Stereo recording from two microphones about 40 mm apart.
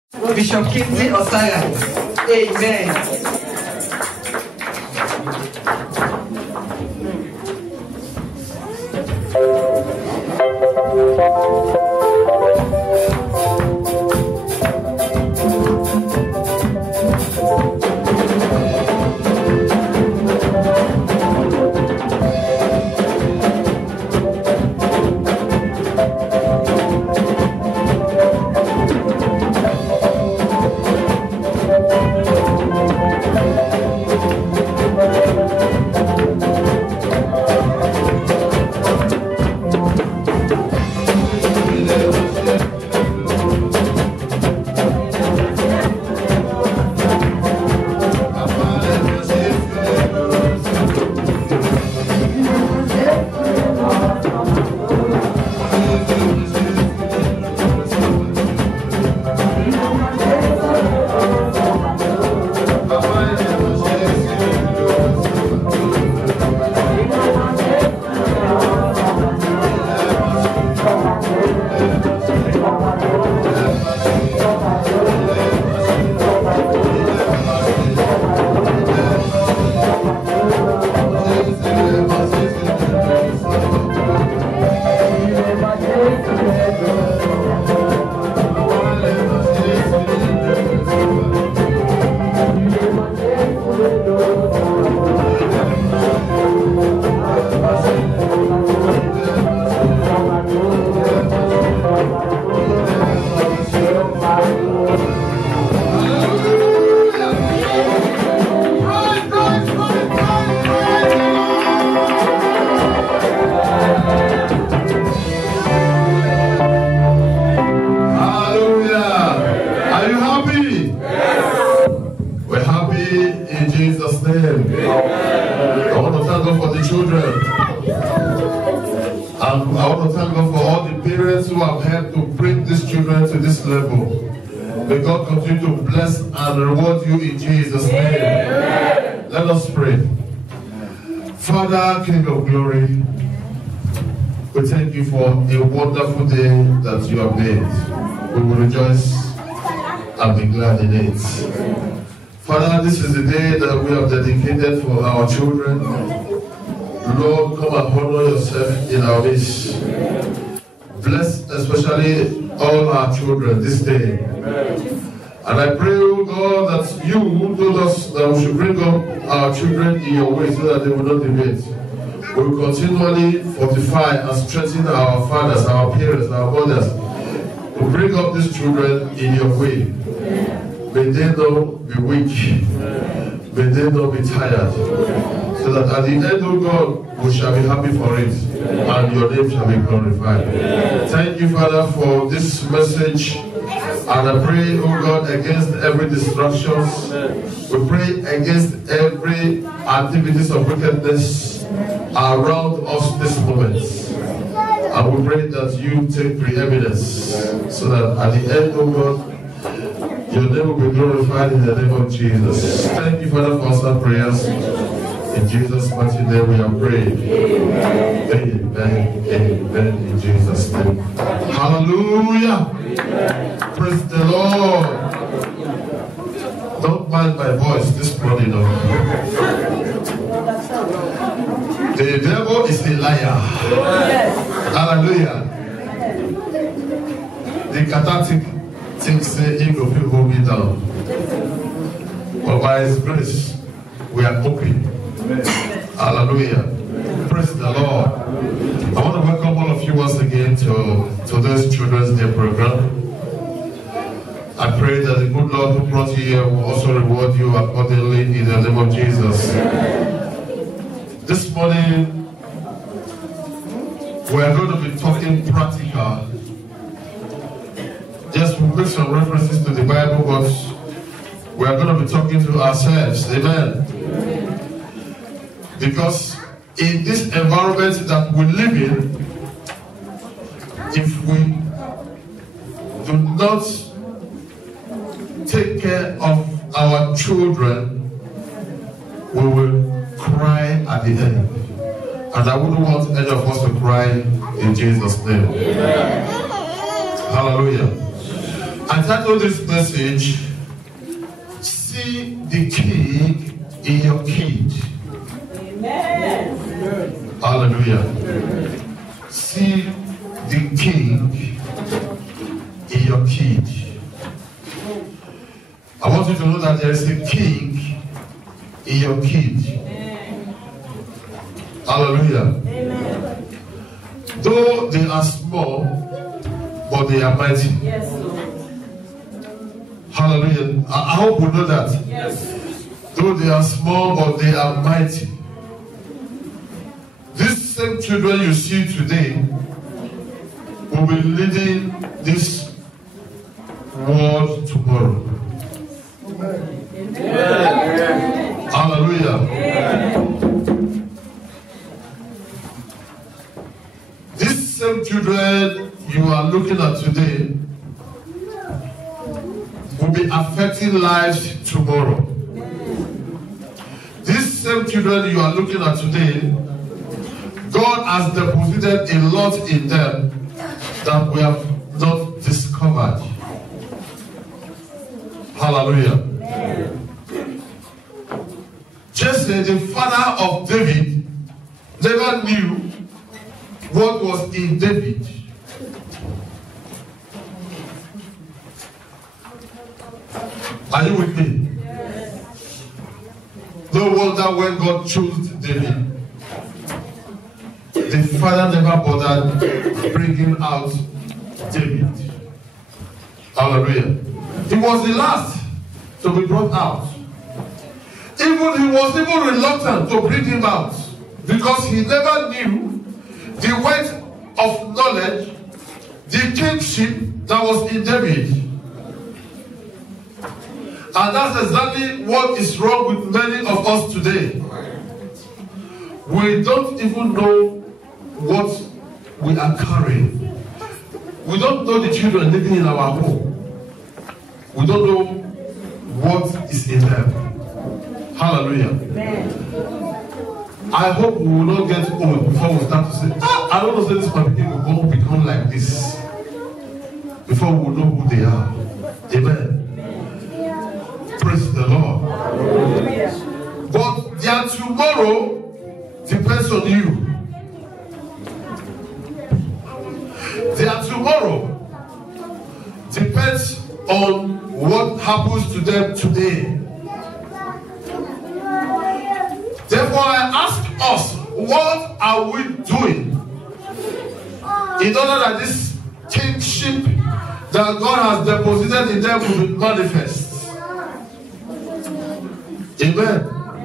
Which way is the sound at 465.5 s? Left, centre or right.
Centre.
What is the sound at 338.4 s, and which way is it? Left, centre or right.
A man's voice, centre.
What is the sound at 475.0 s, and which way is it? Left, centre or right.
Speech, centre.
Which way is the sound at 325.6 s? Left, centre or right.
Centre.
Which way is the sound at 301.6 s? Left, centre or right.
Centre.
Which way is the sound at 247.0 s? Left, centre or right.
Centre.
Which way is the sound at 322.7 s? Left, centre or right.
Centre.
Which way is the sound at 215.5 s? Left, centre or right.
Centre.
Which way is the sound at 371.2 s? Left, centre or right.
Centre.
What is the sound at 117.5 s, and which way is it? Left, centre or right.
Music, centre.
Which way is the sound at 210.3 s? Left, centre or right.
Centre.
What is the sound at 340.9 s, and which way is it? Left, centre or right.
A man's voice, centre.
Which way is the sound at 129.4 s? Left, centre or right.
Centre.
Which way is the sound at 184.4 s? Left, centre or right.
Centre.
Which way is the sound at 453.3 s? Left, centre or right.
Centre.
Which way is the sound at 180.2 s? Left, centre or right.
Centre.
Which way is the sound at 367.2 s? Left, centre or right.
Centre.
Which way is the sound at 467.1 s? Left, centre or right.
Centre.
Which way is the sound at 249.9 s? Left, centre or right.
Centre.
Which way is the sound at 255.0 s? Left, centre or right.
Centre.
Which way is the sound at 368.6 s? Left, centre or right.
Centre.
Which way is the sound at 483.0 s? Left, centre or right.
Centre.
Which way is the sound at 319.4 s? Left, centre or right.
Centre.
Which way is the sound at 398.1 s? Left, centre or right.
Centre.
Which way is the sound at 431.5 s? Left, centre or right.
Centre.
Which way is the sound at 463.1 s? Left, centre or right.
Centre.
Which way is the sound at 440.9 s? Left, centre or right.
Centre.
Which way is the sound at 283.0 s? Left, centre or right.
Centre.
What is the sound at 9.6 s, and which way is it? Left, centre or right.
Music, centre.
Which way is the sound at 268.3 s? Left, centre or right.
Centre.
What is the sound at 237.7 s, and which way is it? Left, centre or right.
A man's voice, centre.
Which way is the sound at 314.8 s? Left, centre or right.
Centre.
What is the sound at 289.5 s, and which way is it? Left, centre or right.
Music, centre.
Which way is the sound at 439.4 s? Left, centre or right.
Centre.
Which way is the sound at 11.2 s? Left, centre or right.
Centre.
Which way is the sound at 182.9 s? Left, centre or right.
Centre.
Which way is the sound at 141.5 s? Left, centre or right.
Centre.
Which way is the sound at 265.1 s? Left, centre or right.
Centre.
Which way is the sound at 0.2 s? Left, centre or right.
Centre.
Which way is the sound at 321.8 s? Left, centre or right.
Centre.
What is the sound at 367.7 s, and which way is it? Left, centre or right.
A man's voice, centre.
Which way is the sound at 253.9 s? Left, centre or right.
Centre.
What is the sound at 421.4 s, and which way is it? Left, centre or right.
A capella, centre.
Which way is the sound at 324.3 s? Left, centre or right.
Centre.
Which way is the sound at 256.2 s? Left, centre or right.
Centre.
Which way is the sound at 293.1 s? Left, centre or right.
Centre.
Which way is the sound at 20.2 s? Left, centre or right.
Centre.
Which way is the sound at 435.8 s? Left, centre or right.
Centre.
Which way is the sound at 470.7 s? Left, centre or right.
Centre.